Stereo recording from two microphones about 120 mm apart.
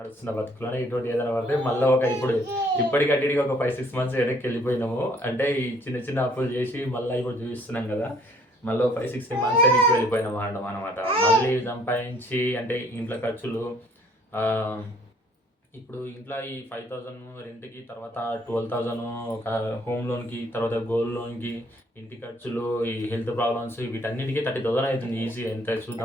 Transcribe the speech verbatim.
నడుస్తున్న బతుకులోనే ఇటువంటి ఏదైనా పడితే మళ్ళీ ఒక ఇప్పుడు ఇప్పటికి అటు ఒక ఫైవ్ సిక్స్ మంత్స్ వెనక్కి వెళ్ళిపోయినాము. అంటే ఈ చిన్న చిన్న అప్పులు చేసి మళ్ళీ ఇప్పుడు చూపిస్తున్నాం కదా, మళ్ళీ ఫైవ్ సిక్స్ మంత్స్ వెనక్కి వెళ్ళిపోయినాము అనడం అనమాట. మళ్ళీ సంపాదించి అంటే ఇంట్లో ఖర్చులు, ఇప్పుడు ఇంట్లో ఈ ఫైవ్ థౌజండ్ రెంట్కి, తర్వాత ట్వెల్వ్ థౌజండ్ ఒక హోమ్ లోన్కి, తర్వాత గోల్డ్ లోన్కి, ఇంటి ఖర్చులు, ఈ హెల్త్ ప్రాబ్లమ్స్, వీటన్నిటికీ థర్టీ థౌసండ్ అవుతుంది ఈజీ. ఎంత చూద్దాం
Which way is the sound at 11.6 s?
15° left (ahead or behind).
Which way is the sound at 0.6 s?
15° left (ahead or behind).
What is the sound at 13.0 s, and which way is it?
Speech, 15° left (ahead or behind).